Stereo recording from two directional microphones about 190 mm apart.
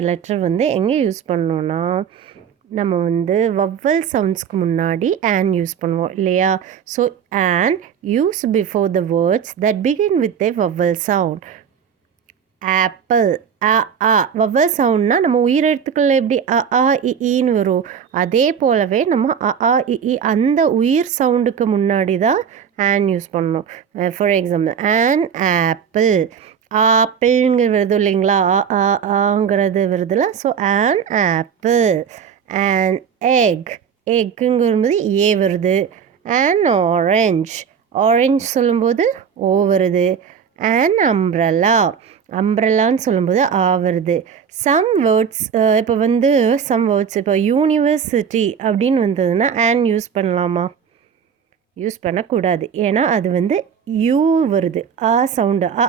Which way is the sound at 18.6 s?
40° right (ahead or behind).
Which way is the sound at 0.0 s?
35° right (ahead or behind).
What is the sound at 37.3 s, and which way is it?
A woman's voice, 40° right (ahead or behind).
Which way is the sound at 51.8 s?
40° right (ahead or behind).